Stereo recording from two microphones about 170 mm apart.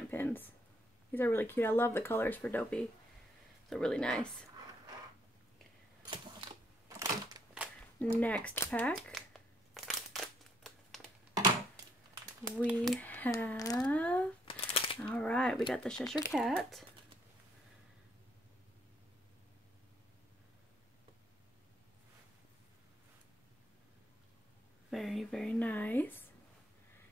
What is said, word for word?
pins. These are really cute. I love the colors for Dopey. They're really nice. Next pack, we have, all right, we got the Cheshire Cat. Very, very nice.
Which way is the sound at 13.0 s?
10° left (ahead or behind).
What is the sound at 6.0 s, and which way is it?
Typewriter, 25° right (ahead or behind).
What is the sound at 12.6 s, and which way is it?
Speech, 5° right (ahead or behind).